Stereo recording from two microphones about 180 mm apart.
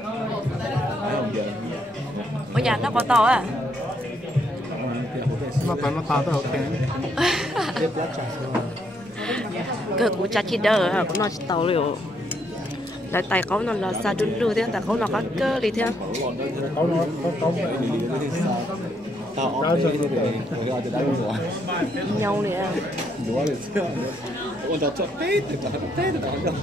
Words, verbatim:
我人nó có to à? Mà phải nó to tới ok. Cái củ chả chỉ đỡ hả? Cũng nó to liệu. Tại tại có nó là sa đun lưu thế, tại có nó có cơ đi thế. Có nó có có tao nhau nè.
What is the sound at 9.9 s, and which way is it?
Speech, centre (ahead or behind).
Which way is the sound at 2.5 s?
5° right (ahead or behind).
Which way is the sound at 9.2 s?
5° left (ahead or behind).